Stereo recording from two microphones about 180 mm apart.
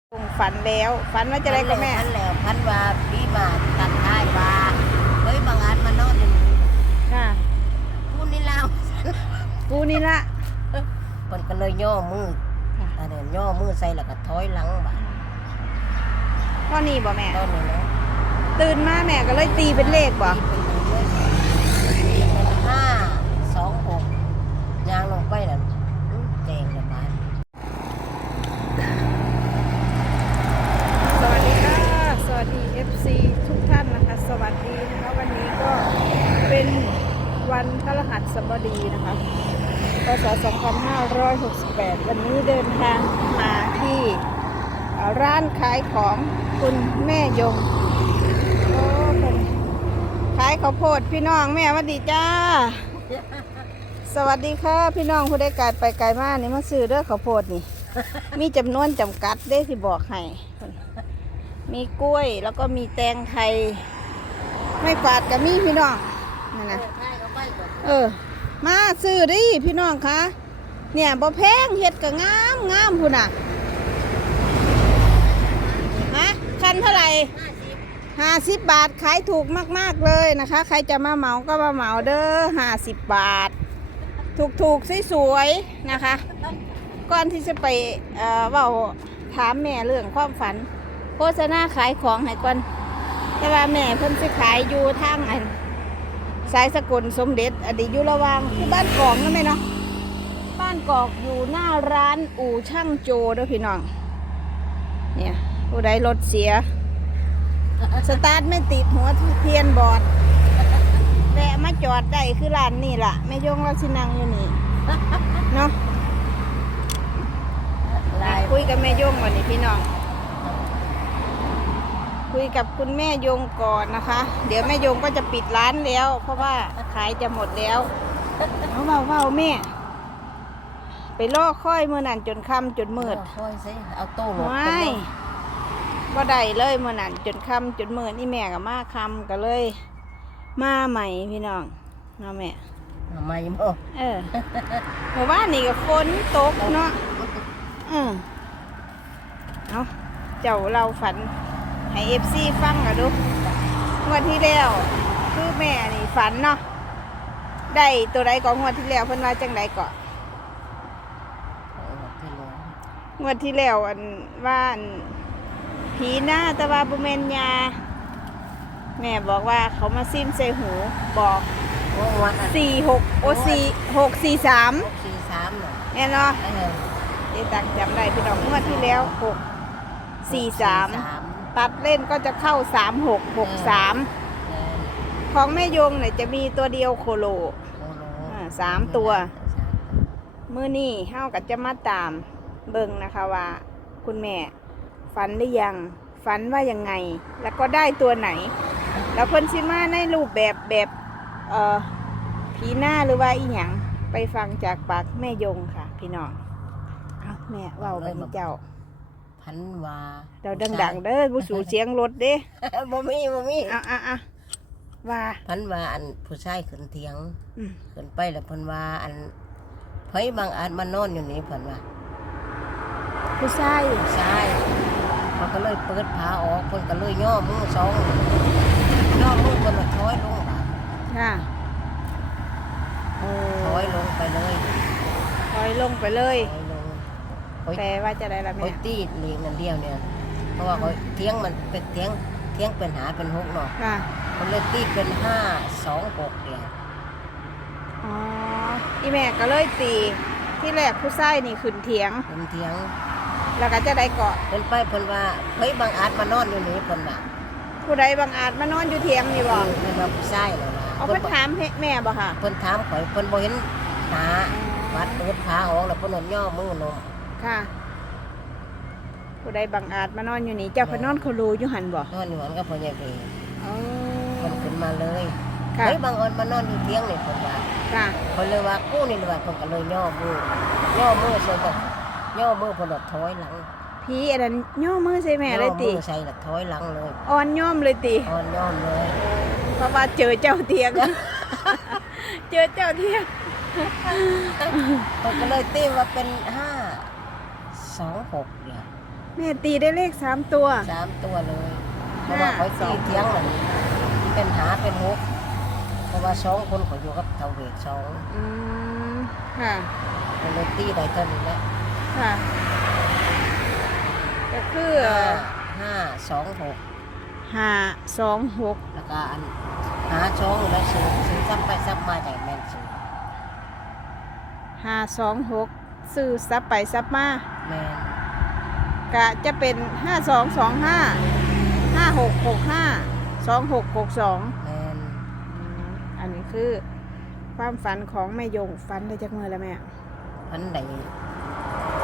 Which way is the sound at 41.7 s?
35° left (ahead or behind).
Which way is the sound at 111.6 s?
10° right (ahead or behind).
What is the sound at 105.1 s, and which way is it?
Speech, centre (ahead or behind).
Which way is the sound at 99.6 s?
30° left (ahead or behind).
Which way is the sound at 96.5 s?
5° right (ahead or behind).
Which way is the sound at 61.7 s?
5° left (ahead or behind).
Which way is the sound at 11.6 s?
Centre (ahead or behind).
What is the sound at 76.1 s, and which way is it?
Vehicle, 25° right (ahead or behind).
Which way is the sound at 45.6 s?
5° right (ahead or behind).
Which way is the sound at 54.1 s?
5° right (ahead or behind).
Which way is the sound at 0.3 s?
5° right (ahead or behind).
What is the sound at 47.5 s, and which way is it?
Vehicle, 25° left (ahead or behind).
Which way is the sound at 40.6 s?
20° right (ahead or behind).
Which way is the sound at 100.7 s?
15° right (ahead or behind).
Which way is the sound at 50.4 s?
5° right (ahead or behind).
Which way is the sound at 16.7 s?
5° right (ahead or behind).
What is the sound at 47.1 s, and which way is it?
Speech, 5° right (ahead or behind).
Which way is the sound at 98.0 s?
20° right (ahead or behind).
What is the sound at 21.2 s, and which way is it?
Vehicle, 65° left (ahead or behind).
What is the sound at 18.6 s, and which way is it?
Speech, 5° right (ahead or behind).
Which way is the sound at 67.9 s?
25° right (ahead or behind).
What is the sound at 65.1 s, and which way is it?
Speech, 20° right (ahead or behind).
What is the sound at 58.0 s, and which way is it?
Speech, 15° left (ahead or behind).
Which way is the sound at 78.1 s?
20° right (ahead or behind).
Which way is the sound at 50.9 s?
5° right (ahead or behind).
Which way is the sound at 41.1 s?
15° left (ahead or behind).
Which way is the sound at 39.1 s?
35° right (ahead or behind).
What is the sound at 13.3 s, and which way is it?
Speech, centre (ahead or behind).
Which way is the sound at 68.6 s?
20° right (ahead or behind).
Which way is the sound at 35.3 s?
10° right (ahead or behind).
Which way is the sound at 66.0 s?
45° left (ahead or behind).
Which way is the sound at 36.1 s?
55° right (ahead or behind).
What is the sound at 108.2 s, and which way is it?
Speech, 20° right (ahead or behind).